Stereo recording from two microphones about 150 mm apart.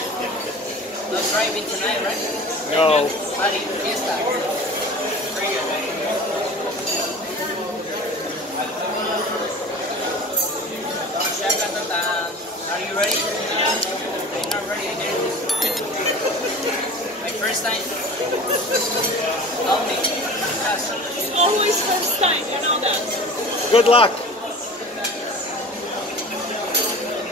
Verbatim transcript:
No driving tonight, right? No. Party, fiesta. Very good, buddy. Are you ready? Yeah. I'm not ready to hear this. My first time? Tell me. Yes. Always first time, you know that. Good luck.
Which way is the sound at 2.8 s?
45° left (ahead or behind).